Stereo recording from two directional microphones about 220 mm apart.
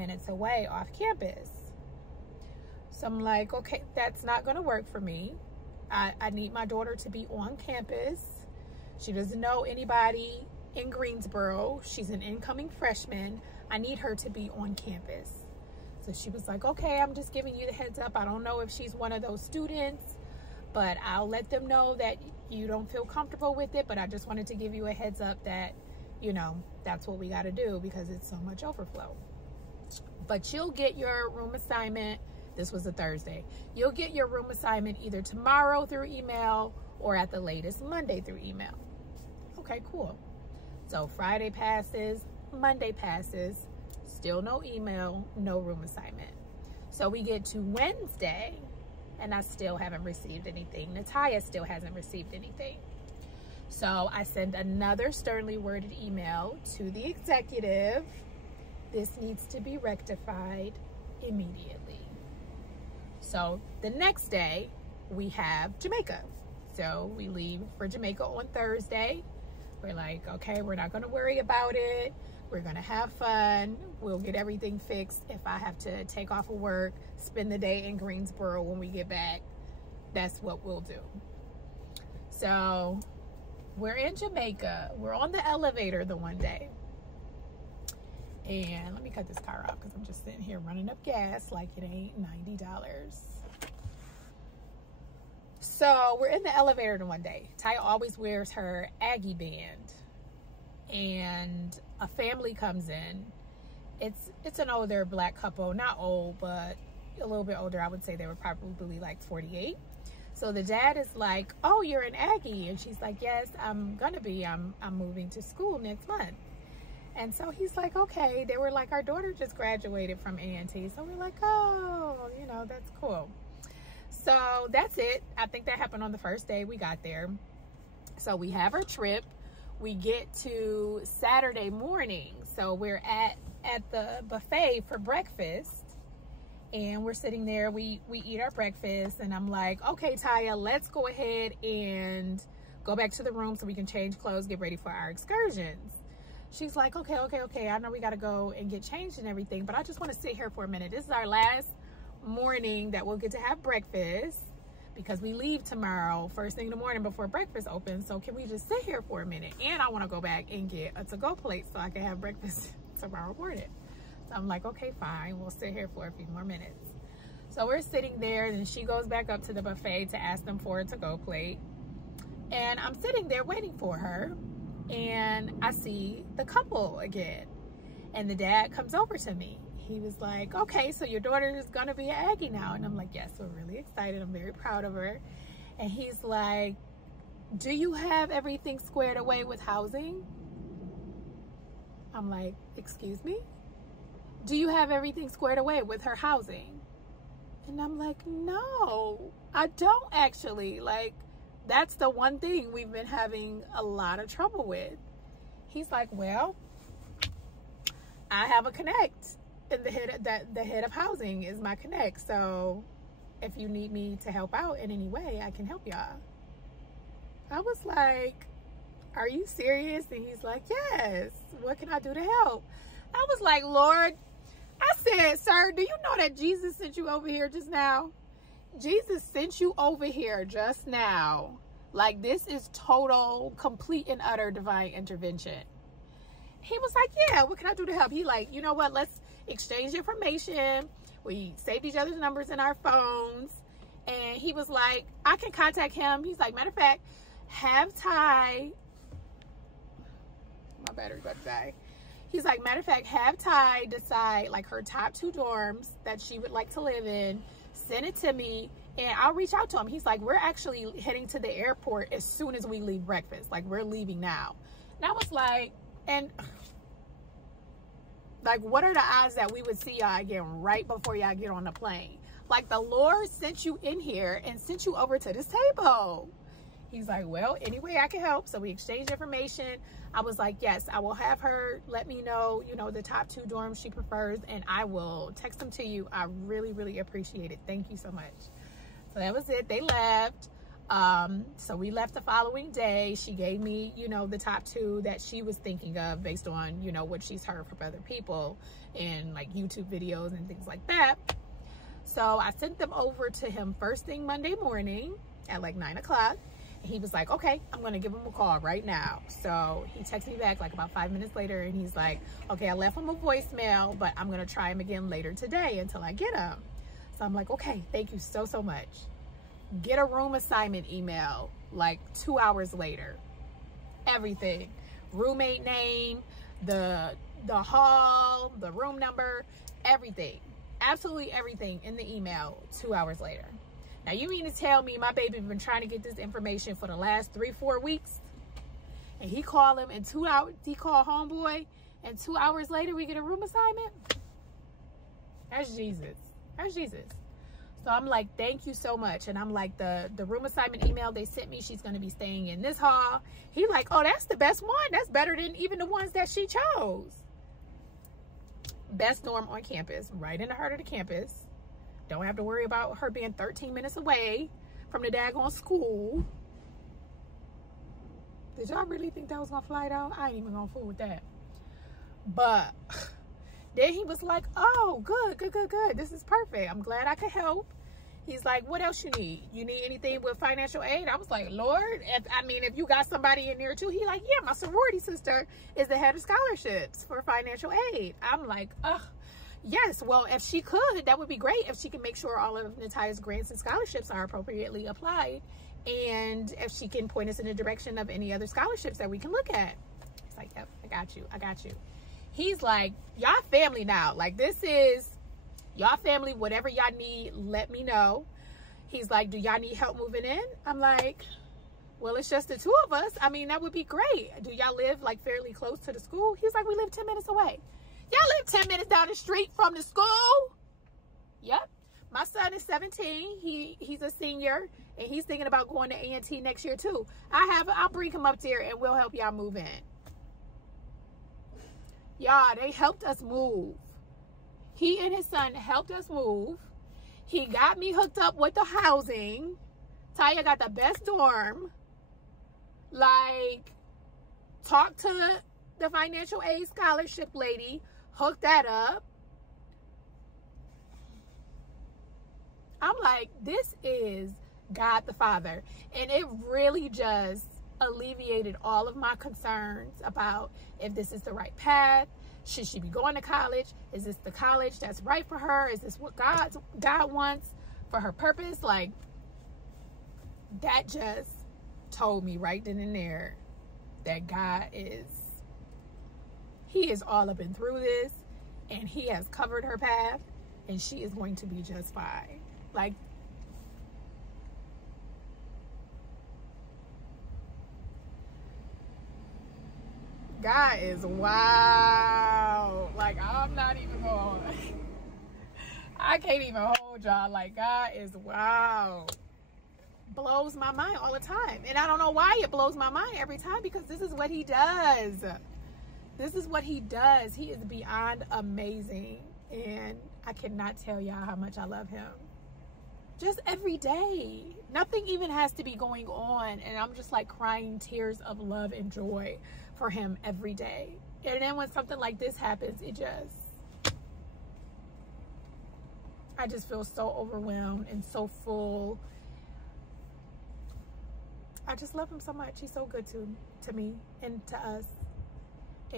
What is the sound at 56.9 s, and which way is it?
Speech, 10° right (ahead or behind).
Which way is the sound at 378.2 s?
10° right (ahead or behind).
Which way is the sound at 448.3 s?
10° right (ahead or behind).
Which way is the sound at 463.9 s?
10° right (ahead or behind).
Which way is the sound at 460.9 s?
10° right (ahead or behind).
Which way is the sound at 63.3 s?
10° right (ahead or behind).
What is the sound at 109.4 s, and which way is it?
A woman's voice, 10° right (ahead or behind).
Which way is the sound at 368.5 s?
10° right (ahead or behind).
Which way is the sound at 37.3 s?
10° right (ahead or behind).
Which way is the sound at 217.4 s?
10° right (ahead or behind).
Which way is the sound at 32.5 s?
10° right (ahead or behind).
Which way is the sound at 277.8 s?
10° right (ahead or behind).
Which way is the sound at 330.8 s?
10° right (ahead or behind).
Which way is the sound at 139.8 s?
10° right (ahead or behind).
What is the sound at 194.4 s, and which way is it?
A woman's voice, 15° right (ahead or behind).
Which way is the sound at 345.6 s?
10° right (ahead or behind).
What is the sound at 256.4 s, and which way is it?
A woman's voice, 10° right (ahead or behind).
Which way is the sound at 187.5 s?
10° right (ahead or behind).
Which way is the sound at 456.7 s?
15° right (ahead or behind).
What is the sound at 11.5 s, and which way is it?
A woman's voice, 10° right (ahead or behind).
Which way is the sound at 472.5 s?
10° right (ahead or behind).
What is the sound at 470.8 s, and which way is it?
A woman's voice, 10° right (ahead or behind).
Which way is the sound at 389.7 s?
10° right (ahead or behind).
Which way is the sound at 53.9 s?
15° right (ahead or behind).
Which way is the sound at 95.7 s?
10° right (ahead or behind).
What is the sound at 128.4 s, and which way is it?
Speech, 10° right (ahead or behind).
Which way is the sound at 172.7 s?
10° right (ahead or behind).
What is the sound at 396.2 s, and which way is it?
Speech, 10° right (ahead or behind).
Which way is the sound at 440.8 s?
10° right (ahead or behind).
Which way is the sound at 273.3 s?
10° right (ahead or behind).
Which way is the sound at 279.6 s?
10° right (ahead or behind).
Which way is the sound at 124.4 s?
10° right (ahead or behind).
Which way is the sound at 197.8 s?
10° right (ahead or behind).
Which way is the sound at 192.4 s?
10° right (ahead or behind).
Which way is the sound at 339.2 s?
10° right (ahead or behind).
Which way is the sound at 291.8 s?
10° right (ahead or behind).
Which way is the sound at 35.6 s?
10° right (ahead or behind).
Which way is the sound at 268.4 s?
10° right (ahead or behind).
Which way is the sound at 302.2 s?
10° right (ahead or behind).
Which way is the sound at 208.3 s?
10° right (ahead or behind).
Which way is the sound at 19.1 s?
10° right (ahead or behind).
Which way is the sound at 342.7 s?
15° right (ahead or behind).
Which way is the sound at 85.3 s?
10° right (ahead or behind).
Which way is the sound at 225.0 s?
10° right (ahead or behind).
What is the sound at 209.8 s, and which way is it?
A woman's voice, 10° right (ahead or behind).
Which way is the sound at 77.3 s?
10° right (ahead or behind).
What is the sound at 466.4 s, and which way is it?
A woman's voice, 10° right (ahead or behind).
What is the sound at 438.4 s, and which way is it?
A woman's voice, 10° right (ahead or behind).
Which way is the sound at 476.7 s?
15° right (ahead or behind).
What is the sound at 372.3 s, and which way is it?
A woman's voice, 10° right (ahead or behind).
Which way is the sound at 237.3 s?
10° right (ahead or behind).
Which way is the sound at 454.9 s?
10° right (ahead or behind).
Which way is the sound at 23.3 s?
10° right (ahead or behind).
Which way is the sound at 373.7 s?
10° right (ahead or behind).